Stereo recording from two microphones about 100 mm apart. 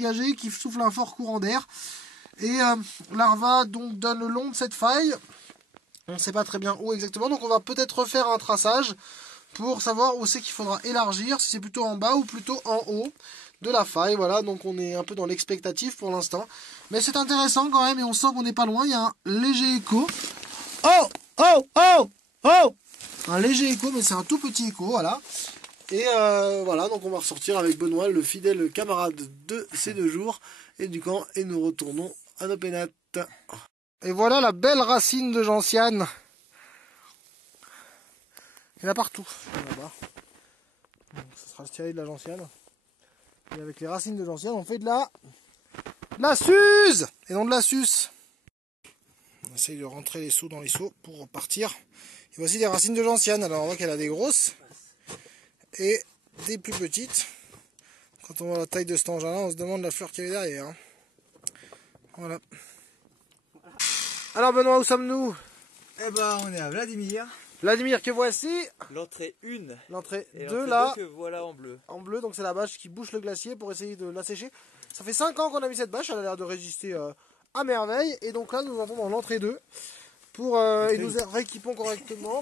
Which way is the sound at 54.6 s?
60° right (ahead or behind).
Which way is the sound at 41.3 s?
15° left (ahead or behind).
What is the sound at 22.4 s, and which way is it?
Speech, 5° left (ahead or behind).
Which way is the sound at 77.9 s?
40° left (ahead or behind).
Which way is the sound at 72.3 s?
15° left (ahead or behind).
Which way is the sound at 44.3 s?
40° left (ahead or behind).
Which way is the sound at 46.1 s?
20° left (ahead or behind).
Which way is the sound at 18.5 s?
40° right (ahead or behind).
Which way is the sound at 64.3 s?
20° left (ahead or behind).